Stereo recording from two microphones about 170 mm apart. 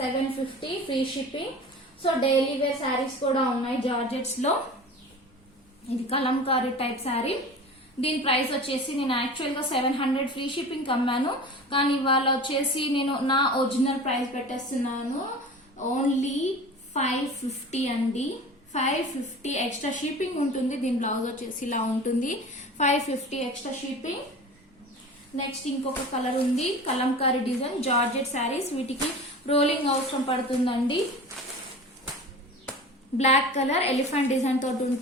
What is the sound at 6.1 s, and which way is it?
A woman's voice, 35° left (ahead or behind).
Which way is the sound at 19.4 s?
45° left (ahead or behind).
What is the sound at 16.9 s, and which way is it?
A woman's voice, 45° left (ahead or behind).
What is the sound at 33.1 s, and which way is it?
A woman's voice, 40° left (ahead or behind).